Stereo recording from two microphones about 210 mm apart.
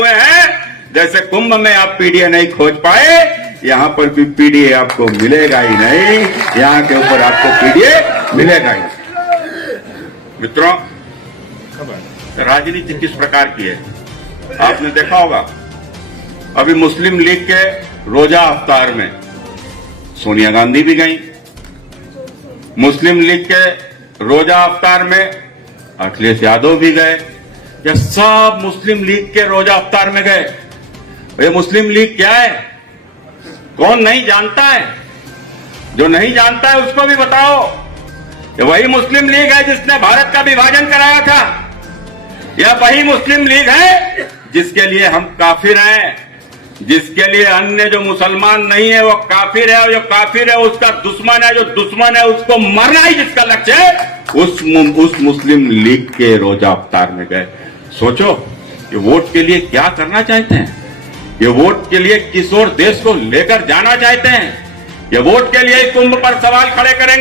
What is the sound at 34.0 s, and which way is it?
A man's voice, 40° left (ahead or behind).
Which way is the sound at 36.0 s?
45° left (ahead or behind).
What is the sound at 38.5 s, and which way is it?
Speech, 45° left (ahead or behind).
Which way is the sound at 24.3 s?
45° left (ahead or behind).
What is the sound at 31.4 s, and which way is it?
Speech, 45° left (ahead or behind).